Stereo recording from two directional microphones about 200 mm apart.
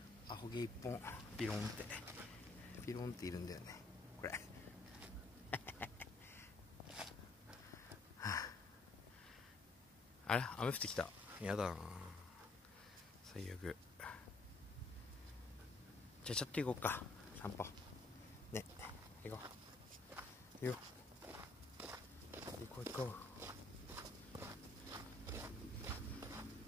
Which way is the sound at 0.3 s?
20° left (ahead or behind).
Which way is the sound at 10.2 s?
5° left (ahead or behind).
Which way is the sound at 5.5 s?
10° left (ahead or behind).